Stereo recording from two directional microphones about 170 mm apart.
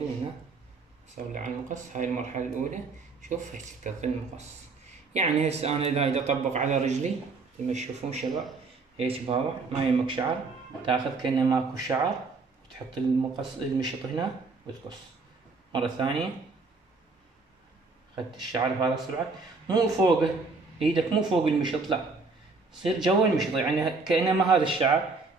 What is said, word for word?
هنا أصلي على المقص. هاي المرحلة الأولى. شوف هيك تكفي المقص. يعني هسه أنا إذا أريد أطبق على رجلي مثل ما تشوفون شباب هيك بابا ما يمك شعر، تاخذ كأنه ماكو شعر وتحط المقص المشط هنا وتقص. مرة ثانية أخذت الشعر بهذا السرعة، مو فوقه، إيدك مو فوق المشط، لا تصير جوا المشط، يعني كأنما هذا الشعر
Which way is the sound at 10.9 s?
25° right (ahead or behind).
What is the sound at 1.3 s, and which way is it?
A man's voice, 45° right (ahead or behind).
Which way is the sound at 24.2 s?
30° right (ahead or behind).